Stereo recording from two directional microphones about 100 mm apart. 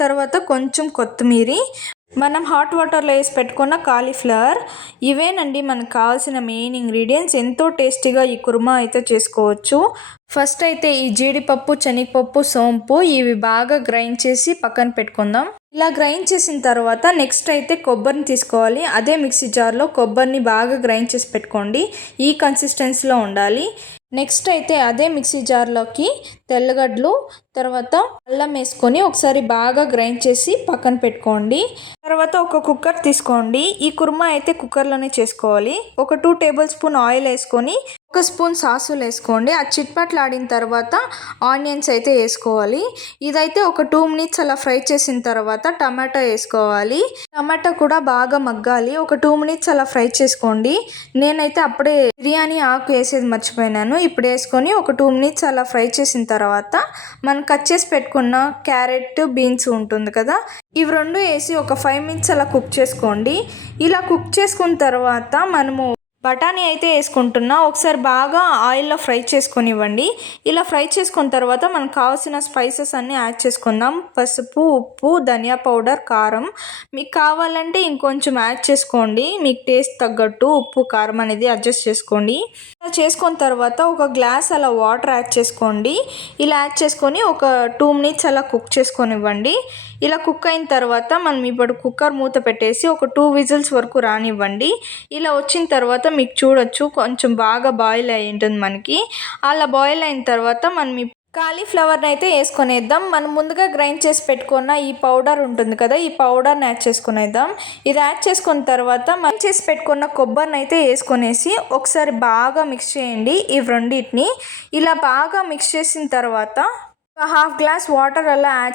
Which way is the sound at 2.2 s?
60° left (ahead or behind).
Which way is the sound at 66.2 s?
35° left (ahead or behind).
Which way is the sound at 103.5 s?
55° left (ahead or behind).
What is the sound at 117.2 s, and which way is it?
A woman's voice, 45° left (ahead or behind).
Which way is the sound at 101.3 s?
60° left (ahead or behind).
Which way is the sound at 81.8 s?
25° left (ahead or behind).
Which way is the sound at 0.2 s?
30° left (ahead or behind).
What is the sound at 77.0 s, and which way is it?
A woman's voice, 30° left (ahead or behind).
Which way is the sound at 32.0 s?
80° left.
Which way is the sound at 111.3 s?
35° left (ahead or behind).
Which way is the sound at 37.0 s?
60° left (ahead or behind).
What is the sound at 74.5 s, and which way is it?
A woman's voice, 40° left (ahead or behind).